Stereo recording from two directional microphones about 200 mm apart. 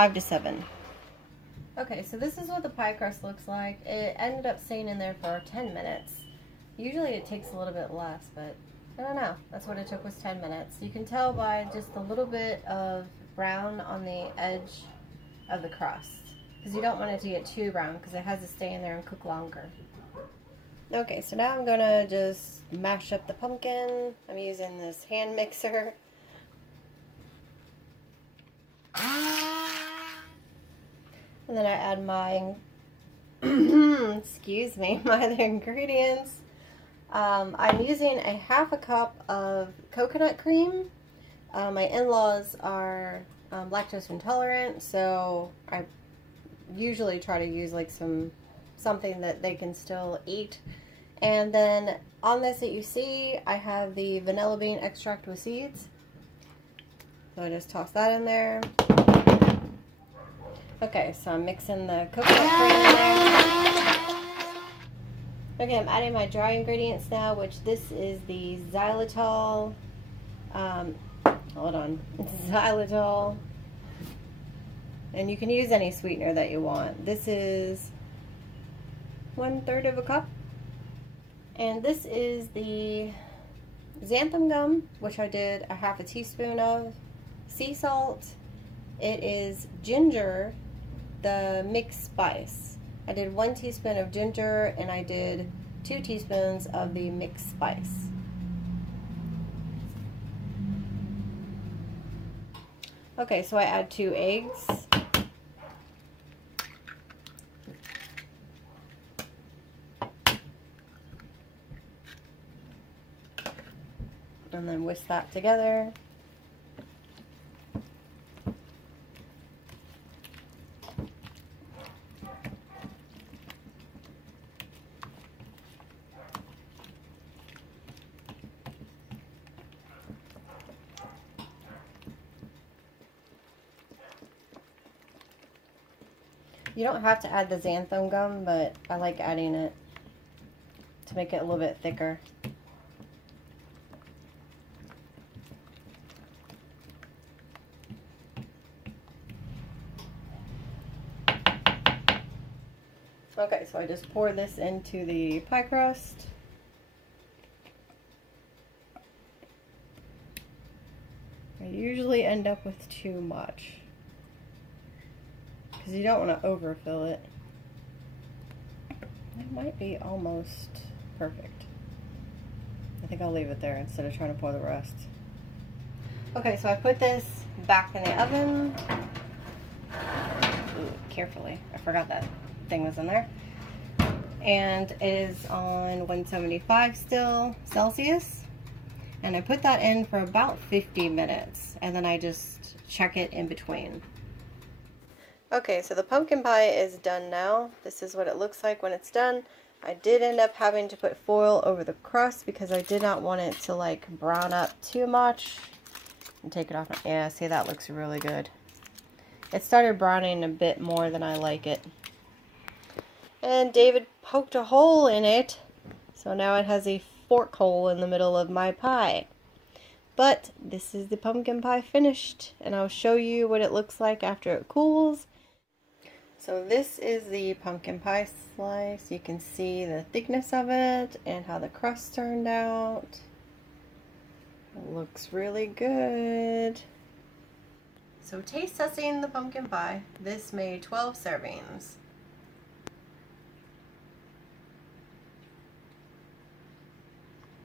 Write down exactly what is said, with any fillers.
five to seven. Okay, so this is what the pie crust looks like. It ended up staying in there for ten minutes. Usually it takes a little bit less, but I don't know. That's what it took, was ten minutes. You can tell by just a little bit of brown on the edge of the crust, because you don't want it to get too brown because it has to stay in there and cook longer. Okay, so now I'm going to just mash up the pumpkin. I'm using this hand mixer. And then I add my, excuse me, my other ingredients. Um, I'm using a half a cup of coconut cream. Uh, my in-laws are um, lactose intolerant, so I usually try to use like some something that they can still eat. And then on this that you see, I have the vanilla bean extract with seeds. So I just toss that in there. Okay, so I'm mixing the coconut cream in there. Okay, I'm adding my dry ingredients now, which this is the xylitol. Um, hold on, xylitol. And you can use any sweetener that you want. This is one third of a cup. And this is the xanthan gum, which I did a half a teaspoon of. Sea salt. It is ginger, the mixed spice. I did one teaspoon of ginger and I did two teaspoons of the mixed spice. Okay, so I add two eggs. And then whisk that together. You don't have to add the xanthan gum, but I like adding it to make it a little bit thicker. Okay, so I just pour this into the pie crust. I usually end up with too much, because you don't want to overfill it. It might be almost perfect. I think I'll leave it there instead of trying to pour the rest. Okay, so I put this back in the oven. Ooh, carefully. I forgot that thing was in there. And it is on one seventy-five still Celsius. And I put that in for about fifty minutes. And then I just check it in between. Okay, so the pumpkin pie is done now. This is what it looks like when it's done. I did end up having to put foil over the crust because I did not want it to like brown up too much. And take it off. Yeah, see, that looks really good. It started browning a bit more than I like it. And David poked a hole in it. So now it has a fork hole in the middle of my pie. But this is the pumpkin pie finished. And I'll show you what it looks like after it cools. So this is the pumpkin pie slice. You can see the thickness of it and how the crust turned out. It looks really good. So taste testing the pumpkin pie. This made twelve servings.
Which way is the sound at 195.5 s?
Centre (ahead or behind).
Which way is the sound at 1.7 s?
20° left (ahead or behind).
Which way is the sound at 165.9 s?
40° left (ahead or behind).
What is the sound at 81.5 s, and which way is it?
Speech, 25° left (ahead or behind).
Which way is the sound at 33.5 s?
20° left (ahead or behind).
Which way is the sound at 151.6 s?
Centre (ahead or behind).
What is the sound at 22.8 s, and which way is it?
Speech, 25° left (ahead or behind).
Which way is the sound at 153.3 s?
20° left (ahead or behind).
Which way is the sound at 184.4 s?
40° right (ahead or behind).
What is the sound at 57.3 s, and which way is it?
A woman's voice, 25° left (ahead or behind).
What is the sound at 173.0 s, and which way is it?
Speech, 35° left (ahead or behind).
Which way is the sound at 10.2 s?
20° left (ahead or behind).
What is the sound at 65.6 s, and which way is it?
A woman's voice, 30° left (ahead or behind).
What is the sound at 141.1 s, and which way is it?
Speech, 20° left (ahead or behind).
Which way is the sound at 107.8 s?
5° left (ahead or behind).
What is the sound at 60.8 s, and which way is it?
A woman's voice, 25° left (ahead or behind).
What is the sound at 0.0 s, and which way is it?
A woman's voice, 45° right (ahead or behind).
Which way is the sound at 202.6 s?
Centre (ahead or behind).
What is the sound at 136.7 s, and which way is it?
Speech, 20° left (ahead or behind).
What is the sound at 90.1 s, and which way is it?
A woman's voice, 25° left (ahead or behind).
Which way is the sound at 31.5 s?
25° left (ahead or behind).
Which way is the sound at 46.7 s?
20° left (ahead or behind).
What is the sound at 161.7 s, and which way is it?
Speech, 35° left (ahead or behind).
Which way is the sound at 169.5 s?
35° left (ahead or behind).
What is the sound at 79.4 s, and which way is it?
Speech, 30° left (ahead or behind).